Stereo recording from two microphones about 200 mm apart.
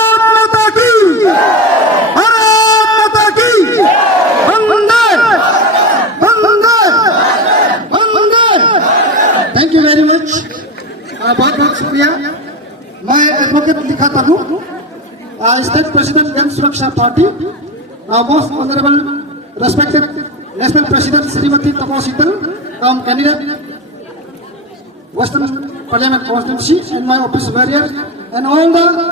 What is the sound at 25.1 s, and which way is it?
A man's voice, 30° right (ahead or behind).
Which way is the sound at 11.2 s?
60° right (ahead or behind).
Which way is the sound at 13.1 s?
40° right (ahead or behind).